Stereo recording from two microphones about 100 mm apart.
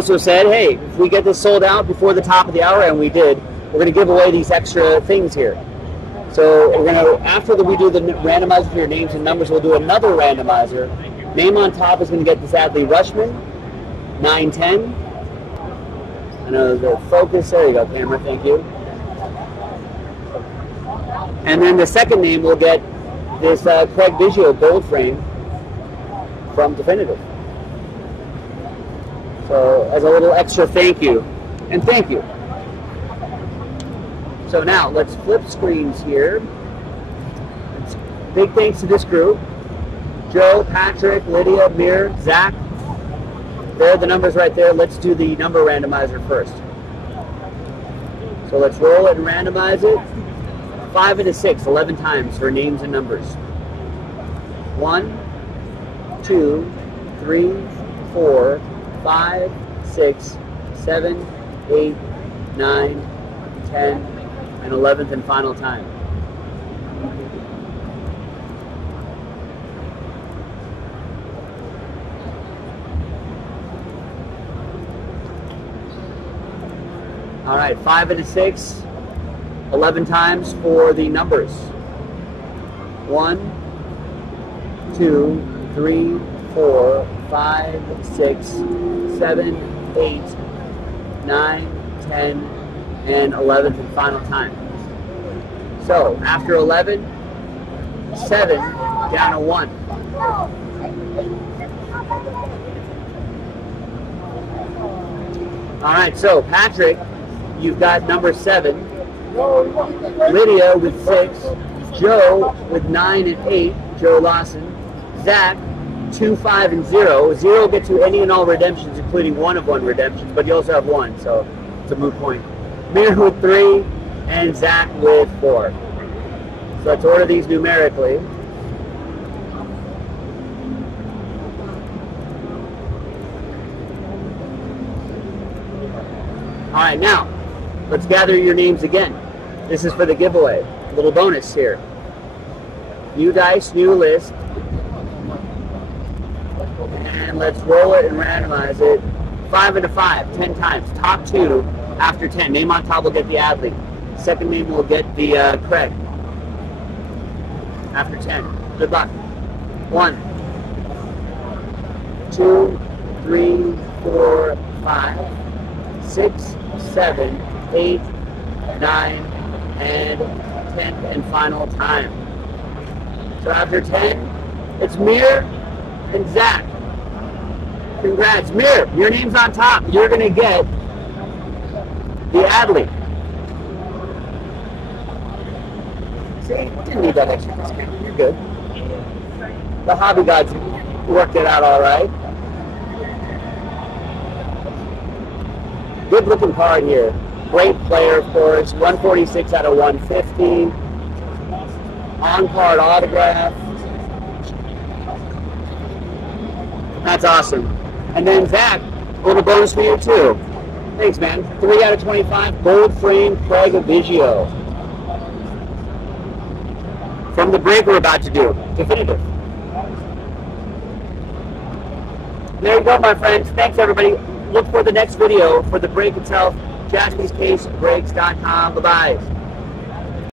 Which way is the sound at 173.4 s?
40° right (ahead or behind).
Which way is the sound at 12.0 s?
40° right (ahead or behind).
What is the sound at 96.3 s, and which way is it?
Speech, 30° right (ahead or behind).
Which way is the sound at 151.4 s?
20° right (ahead or behind).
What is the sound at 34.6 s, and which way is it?
Speech, 35° right (ahead or behind).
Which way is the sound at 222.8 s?
15° right (ahead or behind).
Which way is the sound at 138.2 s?
35° right (ahead or behind).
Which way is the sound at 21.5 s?
20° right (ahead or behind).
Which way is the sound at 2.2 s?
20° right (ahead or behind).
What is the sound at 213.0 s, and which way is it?
Speech, 45° right (ahead or behind).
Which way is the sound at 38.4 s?
40° right (ahead or behind).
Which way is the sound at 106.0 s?
30° right (ahead or behind).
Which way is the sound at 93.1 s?
35° right (ahead or behind).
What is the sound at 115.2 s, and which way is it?
Speech, 35° right (ahead or behind).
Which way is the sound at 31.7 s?
40° right (ahead or behind).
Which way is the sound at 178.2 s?
35° right (ahead or behind).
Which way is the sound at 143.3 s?
30° right (ahead or behind).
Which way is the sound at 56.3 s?
40° right (ahead or behind).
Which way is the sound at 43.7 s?
35° right (ahead or behind).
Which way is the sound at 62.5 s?
40° right (ahead or behind).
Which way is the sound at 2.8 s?
35° right (ahead or behind).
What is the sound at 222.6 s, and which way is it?
A man's voice, 25° right (ahead or behind).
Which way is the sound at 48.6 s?
35° right (ahead or behind).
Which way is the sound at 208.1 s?
35° right (ahead or behind).